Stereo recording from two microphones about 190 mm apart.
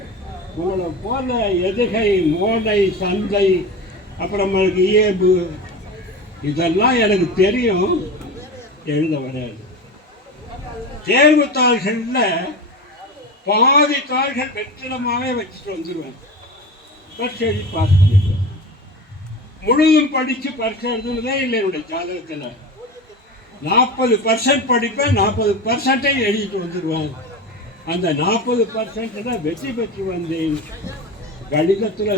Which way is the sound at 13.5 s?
55° left (ahead or behind).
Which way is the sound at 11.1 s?
55° left (ahead or behind).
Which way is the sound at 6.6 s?
55° left (ahead or behind).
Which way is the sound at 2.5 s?
60° left (ahead or behind).